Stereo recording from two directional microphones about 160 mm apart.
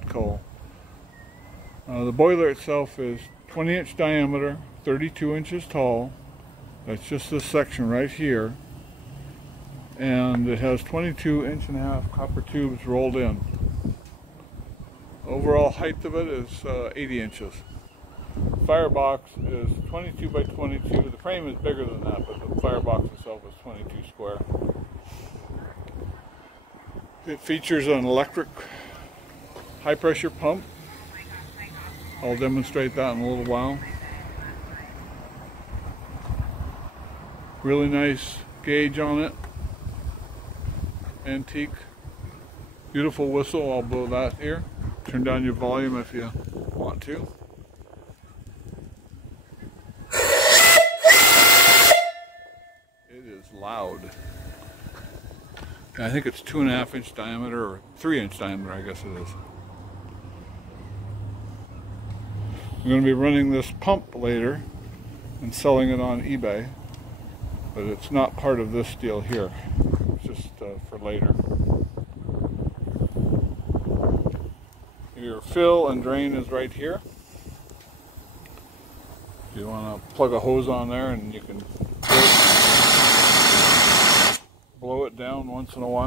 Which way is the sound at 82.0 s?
25° left (ahead or behind).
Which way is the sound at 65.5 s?
Centre (ahead or behind).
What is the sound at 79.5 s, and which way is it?
Speech, centre (ahead or behind).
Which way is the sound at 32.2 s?
5° right (ahead or behind).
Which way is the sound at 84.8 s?
Centre (ahead or behind).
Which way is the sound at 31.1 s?
45° left (ahead or behind).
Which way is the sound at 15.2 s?
Centre (ahead or behind).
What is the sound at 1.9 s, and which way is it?
Speech, 5° right (ahead or behind).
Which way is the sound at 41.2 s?
5° right (ahead or behind).